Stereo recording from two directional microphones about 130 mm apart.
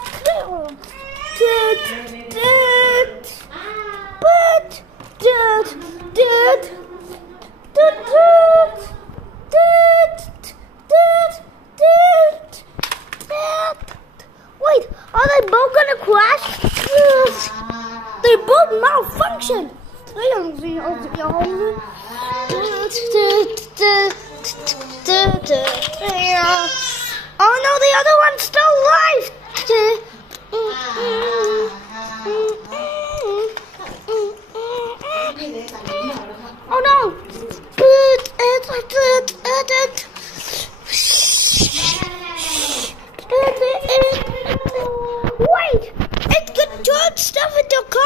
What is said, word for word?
Wait, are they both gonna crash? They both malfunction. Oh no, the other one's still alive. Oh no. Wait, it could turn stuff into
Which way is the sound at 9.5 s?
35° right (ahead or behind).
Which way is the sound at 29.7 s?
20° right (ahead or behind).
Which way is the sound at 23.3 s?
35° right (ahead or behind).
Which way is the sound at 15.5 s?
10° left (ahead or behind).